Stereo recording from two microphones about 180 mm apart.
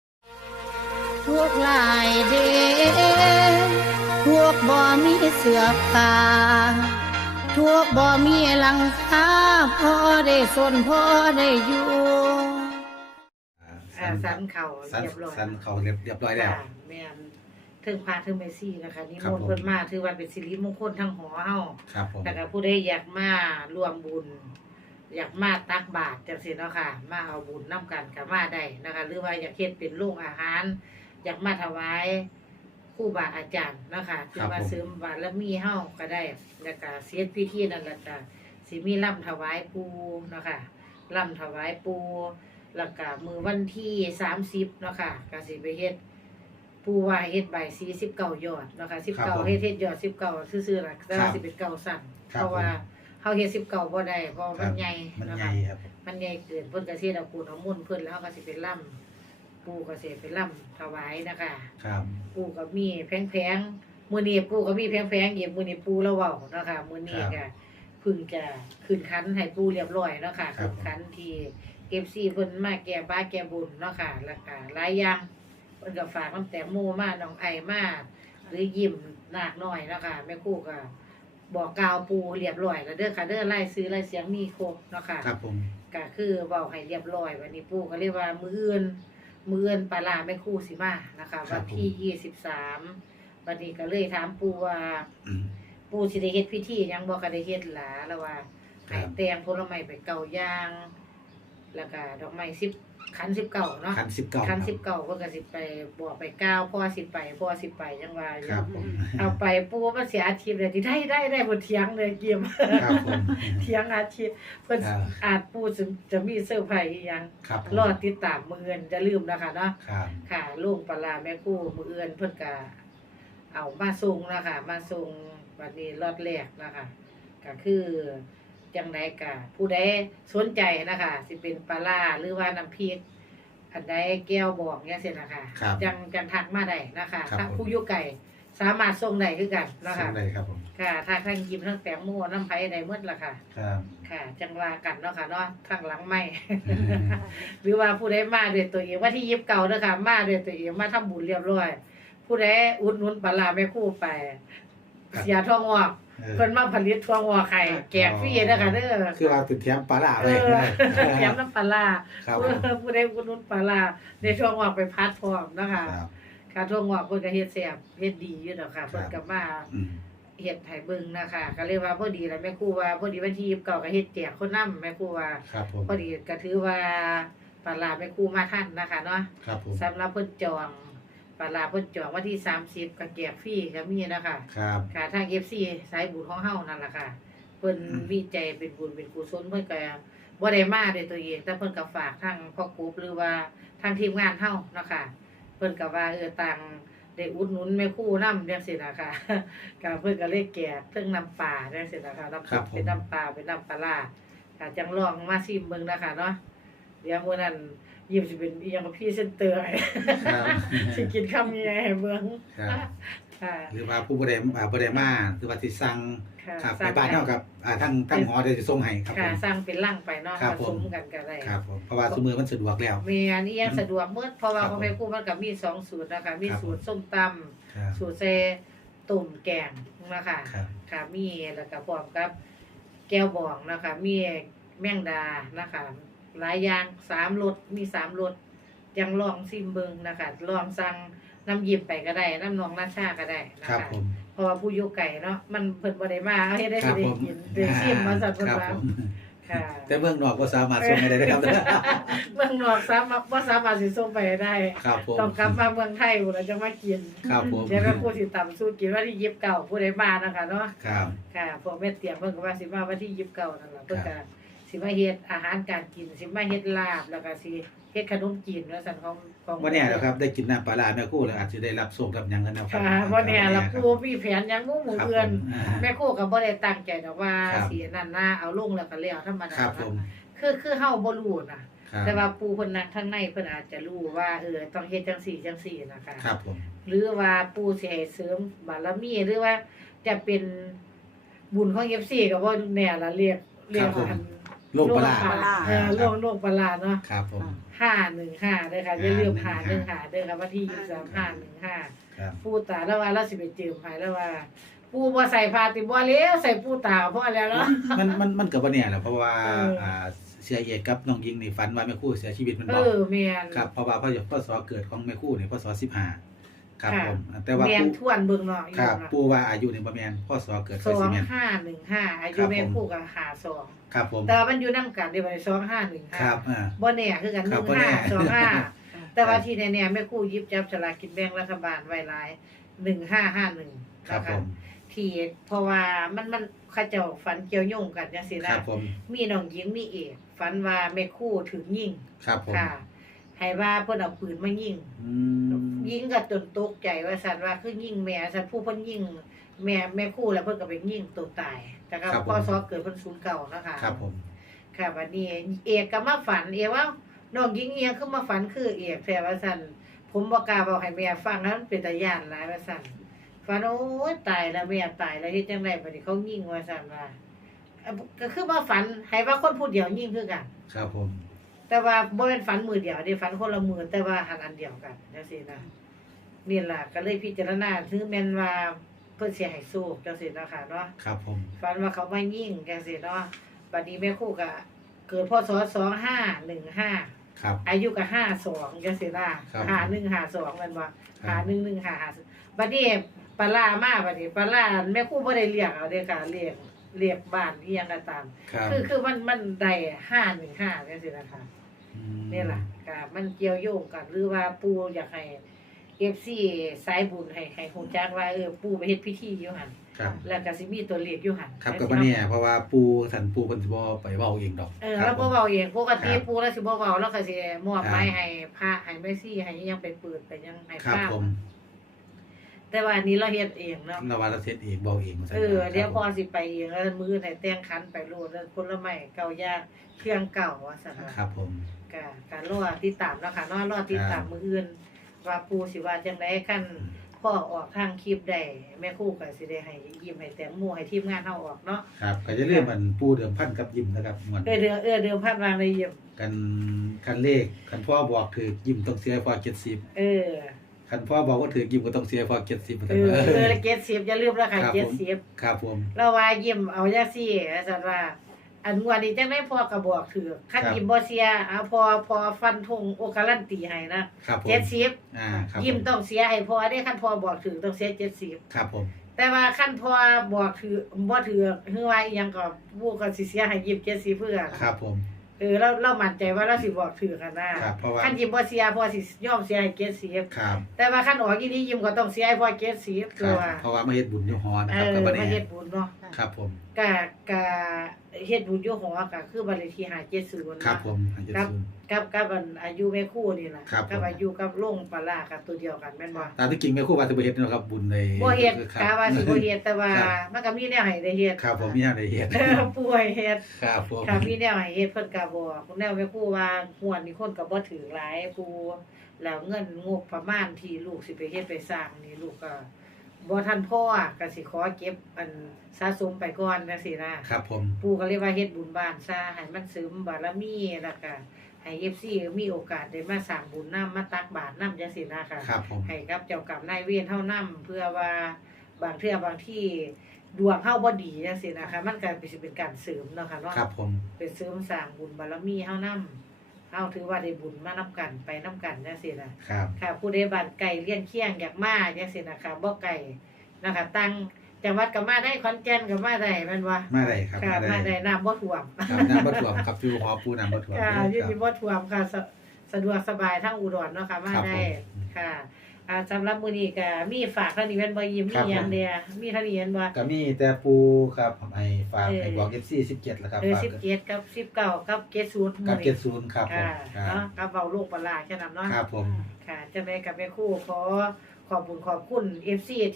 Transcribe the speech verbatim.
พวกหลายเด้พวกบ่มีเสื้อผ้าพวกบ่มีหลังคาพอได้สนพอได้อยู่สันเข่าเรียบร้อยสันเข่าเรียบร้อยแล้วแม่นถึงพาถึงเมซี่นะคะนี่มนต์เพิ่นมาถือว่าเป็นสิริมงคลทั้งหอเฮาแล้วก็ผู้ใดอยากมาร่วมบุญอยากมาตักบาตรจังซี่เนาะค่ะมาเอาบุญนำกันก็มาได้นะคะหรือว่าอยากเฮ็ดเป็นโรงอาหารอยากมาถวายครูบาอาจารย์นะคะคือว่าเสริมบารมีเฮาก็ได้แล้วก็เสร็จพิธีนั่นแหละจ้ะสิมีร่ำถวายปู่เนาะค่ะร่ำถวายปู่แล้วก็มื้อวันที่สามสิบเนาะค่ะก็สิไปเฮ็ดปู่ว่าเฮ็ดใบสีสิบเก้ายอดเนาะค่ะสิบเก้าเฮ็ดเฮ็ดยอดสิบเก้าซื่อๆล่ะแต่ว่าสิเป็นเก้าสั่นเพราะว่าเฮาเฮ็ดสิบเก้าบ่ได้เพราะมันใหญ่เนาะค่ะมันใหญ่เกินเพิ่นก็สิเอาปูนเอามุ่นเพิ่นแล้วก็สิเป็นร่ำปู่ก็สิเป็นร่ำถวายนะคะครับปู่ก็มีแพงๆมื้อนี้ปู่ก็มีแพงๆอีกมื้อนี้ปู่เราเว้าเนาะค่ะมื้อนี้ก็เพิ่งจะขึ้นคันให้ปู่เรียบร้อยเนาะค่ะขึ้นคันที่ เอฟ ซี เพิ่นมาแก้บ้าแก้บุญเนาะค่ะแล้วก็หลายอย่างเพิ่นก็ฝากน้ำแตงโมมาน้องไอมาหรือยิ้มนาคน้อยเนาะค่ะแม่ครูก็บอกกล่าวปู่เรียบร้อยแล้วเด้อค่ะเด้อรายชื่อรายเสียงมีครบเนาะค่ะครับผมก็คือเว้าให้เรียบร้อยวันนี้ปู่ก็เรียกว่ามื้ออื่นมื้ออื่นปลาร้าแม่ครูสิมานะคะวันที่ยี่สิบสามวันนี้ก็เลยถามปู่ว่าปู่สิได้เฮ็ดพิธีหยังบ่ก็ได้เฮ็ดหลาแล้วว่าให้แต่งผลไม้ไปเก้าอย่างแล้วก็ดอกไม้สิบขันสิบเก้าเนาะขันสิบเก้าขันสิบเก้าเพิ่นก็สิไปบอกไปเก้าพ่อสิไปพ่อสิไปจังว่าครับเอาไปปู่มันเสียอาชีพเลยที่ได้ได้ได้บ่เถียงเลยเกี่ยมครับผมเถียงอาชีพเพิ่นอาจปู่ถึงจะมีเซอร์ไพรส์อีหยังรอติดตามมื้ออื่นอย่าลืมนะคะเนาะค่ะลุงปลาแม่ครูมื้ออื่นเพิ่นก็เอามาส่งนะคะมาส่งวันนี้รอดแรกนะคะก็คือจังไดก็ผู้ใดสนใจนะคะสิเป็นปลาร้าหรือว่าน้ำพริกอันใดแก้วบอกจังซี่นะคะจังจังทักมาได้นะคะถ้าผู้อยู่ไกลสามารถส่งได้คือกันนะคะส่งได้ครับผมค่ะถ้าทั้งยิ้มทั้งแตงโมน้ำไผได้หมดล่ะค่ะครับค่ะจังว่ากันเนาะค่ะเนาะทางหลังไม้หรือว่าผู้ใดมาด้วยตัวเองว่าที่ยิบเก่าเด้อค่ะมาด้วยตัวเองมาทำบุญเรียบร้อยผู้ใดอุดหนุนปลาร้าแม่ครูไปเสียทองงอกเพิ่นมาผลิตทั่วหัวไข่แจกฟรีเด้อค่ะเด้อคือว่าติดแถมปลาร้าเลยแถมน้ำปลาร้าผู้ใดอุดหนุนปลาร้าในทั่วหัวไปพัดพร้อมเนาะค่ะค่ะทั่วหัวเพิ่นก็เฮ็ดแซ่บเฮ็ดดีอยู่เนาะค่ะเพิ่นก็มาเฮ็ดให้เบิ่งนะคะก็เลยว่าพอดีแล้วแม่ครูว่าพอดีวันที่ยี่สิบเก้าก็เฮ็ดแจกคนนำแม่ครูว่าพอดีก็ถือว่าปลาร้าแม่ครูมาทันนะคะเนาะสำหรับเพิ่นจองปลาร้าเพิ่นจองวันที่สามสิบก็แจกฟรีก็มีนะคะครับค่ะทาง เอฟ ซี สายบุญของเฮานั่นล่ะค่ะเพิ่นมีใจเป็นบุญเป็นกุศลเพิ่นก็บ่ได้มาด้วยตัวเองแต่เพิ่นก็ฝากทางพ่อกรุ๊ปหรือว่าทางทีมงานเฮาเนาะค่ะเพิ่นก็ว่าเออต่างได้อุดหนุนแม่ครูนำจังซี่น่ะค่ะก็เพิ่นก็เลยแจกเทิงน้ำปลาจังซี่น่ะค่ะน้ำเป็นน้ำปลาเป็นน้ำปลาร้าก็จังลองมาชิมเบิ่งนะคะเนาะเดี๋ยวมื้อนั้นยิ้มสิเป็นอีหยังกับพี่เซ็นเตอร์ครับสิกินคำใหญ่ให้เบิ่งค่ะหรือว่าผู้บ่ได้อ่าบ่ได้มาหรือว่าสิสั่งครับไปบ้านเฮาครับอ่าทางทางหอได้สิส่งให้ครับค่ะสั่งเป็นลังไปเนาะผสมกันก็ได้ครับผมเพราะว่าซุมื้อมันสะดวกแล้วแม่นอีหยังสะดวกหมดเพราะว่าของแม่ครูมันก็มีสองสูตรนะคะมีสูตรส้มตำสูตรใส่ต้มแกงนะคะค่ะมีแล้วก็พร้อมกับแก้วบองนะคะมีแมงดานะคะหลายอย่างสามรสมีสามรสยังลองชิมเบิ่งนะคะลองสั่งน้ำยิ้มไปก็ได้น้ำนองราชาก็ได้นะคะเพราะว่าผู้อยู่ไกลเนาะมันเพิ่นบ่ได้มาเฮ็ดได้สิได้กินได้ชิมมาสั่นเพิ่นว่าค่ะแต่เมืองนอกบ่สามารถส่งให้ได้ครับเมืองนอกสามารถบ่สามารถสิส่งไปได้ต้องกลับมาเมืองไทยพุ่นแล้วจังมากินครับผมเดี๋ยวก็ผู้สิตำสู้กินวันที่ยี่สิบเก้าผู้ใดมานะคะเนาะครับค่ะพวกแม่เตรียมเพิ่นก็ว่าสิมาวันที่ยี่สิบเก้านั่นล่ะเพิ่นก็สิมาเฮ็ดอาหารการกินสิมาเฮ็ดลาบแล้วก็สิเฮ็ดขนมจีนแล้วสั่นของของบ่แน่ดอกครับได้กินน้ำปลาร้าแม่ครูแล้วอาจสิได้รับส่งกับหยังกันนะครับค่ะบ่แน่ล่ะครูมีแผนหยังหมู่หมู่เพื่อนแม่ครูก็บ่ได้ตั้งใจดอกว่าสินั่นนะเอาลงแล้วก็แล้วธรรมดาคือคือเฮาบ่รู้น่ะแต่ว่าปู่เพิ่นนักทางในเพิ่นอาจจะรู้ว่าเออต้องเฮ็ดจังซี่จังซี่นะคะครับผมหรือว่าปู่สิให้เสริมบารมีหรือว่าจะเป็น บุญของ เอฟ ซี ก็บ่แน่ละเรียกเรียกอันโรคปลาเออโรคโรคปลาเนาะครับผมห้าหนึ่งห้าเด้อค่ะอย่าลืมหาหนึ่งหาเด้อค่ะวันที่ยี่สิบสาม ห้าหนึ่งห้าครับปู่ตาแล้วว่าเราสิไปเจิมให้แล้วว่าปู่บ่ใส่ผ้าติบ่แล้วใส่ปู่ตาเพราะแล้วเนาะมันมันมันก็บ่แน่แหละเพราะว่าอ่าเสียเอกกับน้องหญิงนี่ฝันว่าแม่ครูเสียชีวิตมันบ่เออแม่นครับเพราะว่าพศเกิดของแม่ครูนี่พศสิบห้าครับผมแต่ว่าปู่ทวนเบิ่งเนาะครับปู่ว่าอายุนี่บ่แม่นพศเกิดคือสิแม่นสองห้าหนึ่งห้าอายุแม่ครูก็ห้าสองครับผมแต่มันอยู่นำกันได้บ่สองห้าหนึ่งห้าครับบ่แน่คือกันหนึ่งห้า สองห้าแต่ว่าที่แน่ๆแม่ครูหยิบจับฉลากกินแบ่งรัฐบาลไว้หลายหนึ่งห้าห้าหนึ่งครับผมที่เพราะว่ามันมันเขาเจ้าฝันเกี่ยวโยงกันจังซี่ล่ะมีน้องหญิงมีเอกฝันว่าแม่ครูถูกยิงครับผมค่ะให้ว่าเพิ่นเอาปืนมายิงอืมยิงก็จนตกใจว่าซั่นว่าคือยิงแม่ซั่นผู้เพิ่นยิงแม่แม่ครูแล้วเพิ่นก็ไปยิงตัวตายแต่ก็พศเกิดเพิ่นศูนย์เก้าเนาะค่ะครับผมค่ะบัดนี้เอกก็มาฝันเอกว่าน้องหญิงเอียงคือมาฝันคือเอกแท้ว่าซั่นผมบ่กล้าบอกให้แม่ฟังนะมันเป็นตาย้านหลายว่าซั่นฝันโอ้ยตายแล้วแม่ตายแล้วเฮ็ดจังได๋บัดนี้เขายิงว่าซั่นว่าก็คือมาฝันให้ว่าคนผู้เดียวยิงคือกันครับผมแต่ว่าบ่แม่นฝันมือเดียวเด้ฝันคนละมือแต่ว่าหันอันเดียวกันจังซี่นะนี่ล่ะก็เลยพิจารณาถึงแม่นว่าเพิ่นสิให้โชคจังซี่นะคะเนาะครับผมฝันว่าเขามายิงจังซี่เนาะบัดนี้แม่ครูก็เกิดพศสองห้าหนึ่งห้าครับอายุก็ห้าสองจังซี่ล่ะห้าหนึ่งห้าสองแม่นบ่ห้าหนึ่งหนึ่งห้าบัดนี้ปลามาบัดนี้ปลาแม่ครูบ่ได้เรียกเอาเด้ค่ะเรียกเรียกบ้านอีหยังก็ตามคือคือมันมันได้ห้าหนึ่งห้าจังซี่นะคะนี่ล่ะก็มันเกี่ยวโยงกันหรือว่าปู่อยากให้ เอฟ ซี สายบุญให้ให้ฮู้จักว่าเออปู่ไปเฮ็ดพิธีอยู่หั่นแล้วก็สิมีตัวเลขอยู่หั่นครับก็บ่แน่เพราะว่าปู่ท่านปู่เพิ่นสิบ่ไปเว้าเองดอกเออแล้วบ่เว้าเองปกติปู่แล้วสิบ่เว้าแล้วก็สิมอบหมายให้พระให้แม่ชีให้ยังไปเปิดไปยังให้พระครับผมแต่ว่าอันนี้เราเฮ็ดเองเนาะเราว่าเราเฮ็ดเองเว้าเองเออเดี๋ยวพอสิไปเองแล้วมื้อให้แต่งขันไปโลดแล้วผลไม้เก่าย่างเครื่องเก่าว่าซั่นครับผมก็การรอติดตามเนาะค่ะเนาะรอติดตามมื้ออื่นว่าปู่สิว่าจังได๋คั่นพ่อออกทางคลิปได้แม่ครูก็สิได้ให้ยิ้มให้แตงโมให้ทีมงานเฮาออกเนาะครับก็จะเรื่องมันปู่เดิมพันกับยิ้มนะครับเหมือนเออเด้อเออเดิมพันวางในยิ้มกันคันเลขคันพ่อบอกคือยิ้มต้องเสียพอเจ็ดสิบเออคันพ่อบอกว่าถือยิ้มก็ต้องเสียพอเจ็ดสิบเออเออเจ็ดสิบอย่าลืมแล้วค่ะเจ็ดสิบครับผมแล้วว่ายิ้มเอาจังซี่ซั่นว่าอันงวดนี้จังได๋พ่อก็บอกถือคันยิ้มบ่เสียเอาพอพอฟันธงโอการันตีให้นะเจ็ดสิบอ่าครับยิ้มต้องเสียให้พ่อเด้คันพ่อบอกถือต้องเสียเจ็ดสิบครับผมแต่ว่าคันพ่อบอกถือบ่ถือคือว่าอีหยังก็ผู้ก็สิเสียให้ยิ้มเจ็ดสิบเพื่อครับผมเออเราเรามั่นใจว่าเราสิบอกถือกันนะครับคันยิ้มบ่เสียพ่อสิยอมเสียให้เจ็ดสิบครับแต่ว่าคันออกอีนี้ยิ้มก็ต้องเสียให้พ่อเจ็ดสิบคือว่าเพราะว่ามาเฮ็ดบุญอยู่หอนะครับก็บ่ได้มาเฮ็ดบุญเนาะครับผมก็ก็เฮ็ดบุญอยู่หอก็คือบ้านเลขที่ห้าเจ็ดศูนย์ครับผมห้าเจ็ดศูนย์กับกับอันอายุแม่ครูนี่ล่ะกับอายุกับโรงปลากับตัวเดียวกันแม่นบ่ตามที่จริงแม่ครูว่าสิบ่เฮ็ดเนาะครับบุญในบ่เฮ็ดกะว่าสิบ่เฮ็ดแต่ว่ามันก็มีแนวให้ได้เฮ็ดครับผมมีแนวให้เฮ็ดป่วยเฮ็ดครับผมครับมีแนวให้เฮ็ดเพิ่นก็บอกแนวแม่ครูว่าหวนนี่คนก็บ่ถือหลายปู่แล้วเงินงบประมาณที่ลูกสิไปเฮ็ดไปสร้างนี่ลูกก็บ่ทันพ่อก็สิขอเก็บอันสะสมไปก่อนจังซี่นะครับผมปู่ก็เลยว่าเฮ็ดบุญบ้านซะให้มันเสริมบารมีแล้วก็ให้ เอฟ ซี มีโอกาสได้มาสร้างบุญนำมาตักบาตรนำจังซี่นะค่ะให้กับเจ้ากรรมนายเวรเฮานำเพื่อว่าบางเทื่อบางที่ดวงเฮาบ่ดีจังซี่นะคะมันก็สิเป็นการเสริมเนาะค่ะเนาะครับผมเป็นเสริมสร้างบุญบารมีเฮานำเฮาถือว่าได้บุญมานำกันไปนำกันจังซี่นะครับค่ะผู้ใดบ้านไกลเลี้ยงเคียงอยากมาจังซี่นะคะบ่ไกลนะคะตั้งจังหวัดก็มาได้ขอนแก่นก็มาได้แม่นบ่มาได้ครับมาได้มาได้น้ำบ่ท่วมครับน้ำบ่ท่วมครับอยู่หอปูน้ำบ่ท่วมค่ะอยู่ที่บ่ท่วมค่ะสะดวกสบายทั้งอุดรเนาะค่ะมาได้ค่ะอ่าสำหรับมื้อนี้ก็มีฝากเท่านี้แม่นบ่ยิ้มมีหยังเด้อมีเท่านี้แม่นบ่ก็มีแต่ปูครับให้ฝากให้บอก เอฟ ซี สิบเจ็ดแล้วครับฝากสิบเจ็ดกับสิบเก้ากับเจ็ดสิบกับเจ็ดสิบครับผมเนาะกับเว้าโลกปลาแค่นั้นเนาะครับผมค่ะจังได๋ก็แม่ครูขอขอบคุณขอบคุณ เอฟ ซี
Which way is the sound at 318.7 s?
60° left (ahead or behind).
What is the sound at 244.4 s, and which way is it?
Speech, 10° right (ahead or behind).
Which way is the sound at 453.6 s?
5° right (ahead or behind).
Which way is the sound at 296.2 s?
5° right (ahead or behind).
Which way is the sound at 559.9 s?
70° left (ahead or behind).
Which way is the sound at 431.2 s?
60° left (ahead or behind).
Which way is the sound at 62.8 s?
10° right (ahead or behind).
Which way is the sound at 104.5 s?
5° right (ahead or behind).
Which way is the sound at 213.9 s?
60° left (ahead or behind).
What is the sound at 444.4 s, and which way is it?
Speech, 5° right (ahead or behind).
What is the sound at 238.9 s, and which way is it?
Speech, 5° right (ahead or behind).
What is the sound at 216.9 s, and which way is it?
Speech, 60° left (ahead or behind).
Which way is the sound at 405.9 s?
5° right (ahead or behind).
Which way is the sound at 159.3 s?
55° left (ahead or behind).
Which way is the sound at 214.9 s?
65° left (ahead or behind).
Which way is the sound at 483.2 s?
65° left (ahead or behind).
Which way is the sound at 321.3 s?
10° right (ahead or behind).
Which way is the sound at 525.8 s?
5° right (ahead or behind).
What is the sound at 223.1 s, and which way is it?
Speech, 5° right (ahead or behind).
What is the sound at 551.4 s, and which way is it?
Speech, 5° right (ahead or behind).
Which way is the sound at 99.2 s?
10° right (ahead or behind).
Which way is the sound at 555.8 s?
10° right (ahead or behind).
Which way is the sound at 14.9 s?
65° left (ahead or behind).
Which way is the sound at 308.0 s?
50° left (ahead or behind).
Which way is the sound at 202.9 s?
5° right (ahead or behind).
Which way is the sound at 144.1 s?
5° right (ahead or behind).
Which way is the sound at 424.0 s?
60° left (ahead or behind).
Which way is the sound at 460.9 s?
5° right (ahead or behind).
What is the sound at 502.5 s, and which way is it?
Speech, 10° right (ahead or behind).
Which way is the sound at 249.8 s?
60° left (ahead or behind).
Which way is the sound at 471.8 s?
10° right (ahead or behind).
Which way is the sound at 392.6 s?
10° right (ahead or behind).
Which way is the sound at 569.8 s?
10° right (ahead or behind).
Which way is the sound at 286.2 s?
65° left (ahead or behind).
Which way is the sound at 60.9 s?
5° right (ahead or behind).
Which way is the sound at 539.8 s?
5° right (ahead or behind).